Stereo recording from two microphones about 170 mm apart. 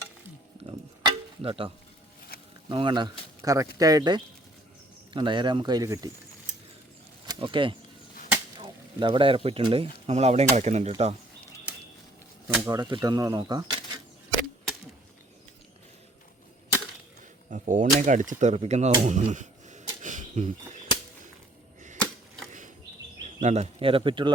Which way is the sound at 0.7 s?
30° right (ahead or behind).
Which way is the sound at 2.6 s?
30° right (ahead or behind).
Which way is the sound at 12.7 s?
25° right (ahead or behind).